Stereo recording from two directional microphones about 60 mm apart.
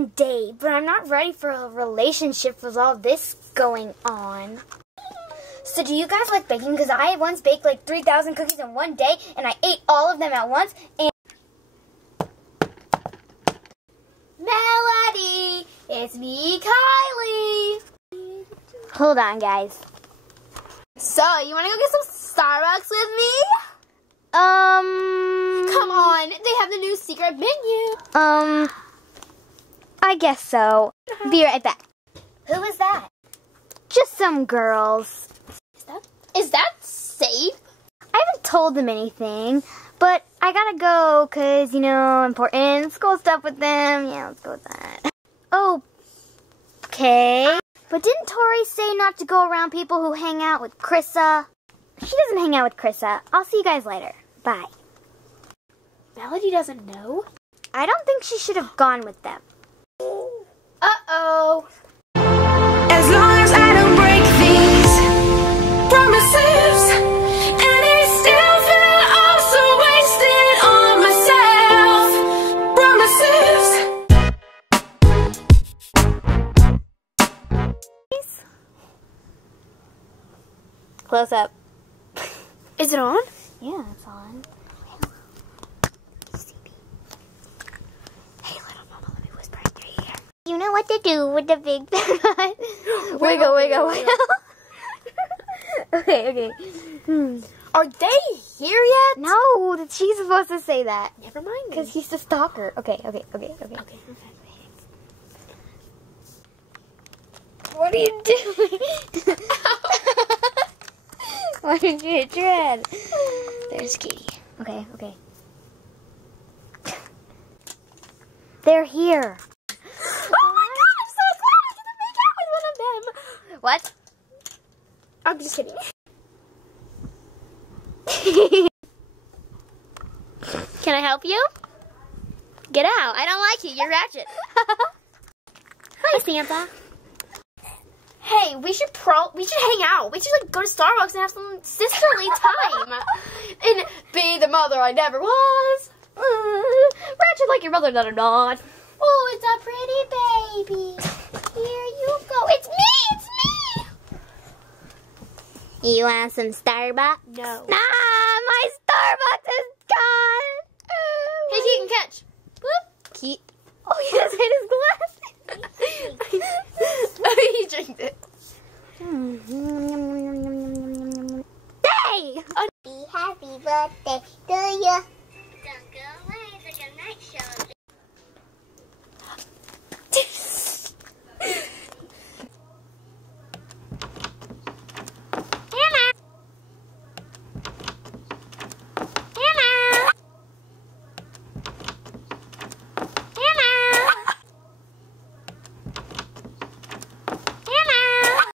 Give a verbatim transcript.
date, but I'm not ready for a relationship with all this going on. So do you guys like baking? Because I once baked like three thousand cookies in one day, and I ate all of them at once, and Melody, it's me, Kylie. Hold on, guys. So, you want to go get some Starbucks with me? Um... Come on, they have the new secret menu. Um... I guess so. Be right back. Who is that? Just some girls. Is that, is that safe? I haven't told them anything, but I gotta go because, you know, important school stuff with them. Yeah, let's go with that. Oh, okay. But didn't Tori say not to go around people who hang out with Krissa? She doesn't hang out with Krissa. I'll see you guys later. Bye. Melody doesn't know? I don't think she should have gone with them. Uh-oh. As long as I don't break these promises, and it still feel also wasted on myself. Promises. Close up. Is it on? Yeah, it's on. You know what to do with the big bag. Wiggle, wiggle, wiggle. Okay, okay. Hmm. Are they here yet? No, she's supposed to say that. Never mind. Because he's the stalker. Okay, okay, okay, okay. Okay. What are you doing? Why did you hit your head? There's Kitty. Okay, okay. They're here. What? I'm just kidding. Can I help you? Get out. I don't like you. You're ratchet. Hi, Santa. Hey, we should pro we should hang out. We should like go to Starbucks and have some sisterly time. And be the mother I never was. Uh, ratchet like your mother that I'm not. Oh, it's a pretty baby. Here you go. It's me. It's me. You want some Starbucks? No. Nah, my Starbucks is gone. Hey, Keaton, catch. Whoop. Keat. Oh, he just hit his glass. He drank it. Hey! Happy birthday to you. Don't go away. It's like a night show.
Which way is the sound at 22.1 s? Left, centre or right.
Left.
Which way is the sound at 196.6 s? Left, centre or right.
Centre.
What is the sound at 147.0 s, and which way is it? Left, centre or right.
A child's voice, right.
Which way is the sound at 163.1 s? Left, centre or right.
Right.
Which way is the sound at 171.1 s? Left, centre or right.
Right.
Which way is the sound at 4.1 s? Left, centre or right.
Right.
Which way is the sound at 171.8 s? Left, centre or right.
Right.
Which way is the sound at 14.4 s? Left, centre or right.
Right.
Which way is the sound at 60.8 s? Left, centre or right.
Centre.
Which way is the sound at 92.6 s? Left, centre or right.
Left.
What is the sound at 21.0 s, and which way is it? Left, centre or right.
A woman's voice, left.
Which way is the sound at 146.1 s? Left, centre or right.
Right.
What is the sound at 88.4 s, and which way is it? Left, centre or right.
Whispering, left.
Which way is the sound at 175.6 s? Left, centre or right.
Centre.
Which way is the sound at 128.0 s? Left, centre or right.
Centre.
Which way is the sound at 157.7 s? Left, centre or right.
Right.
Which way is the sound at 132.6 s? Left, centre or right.
Right.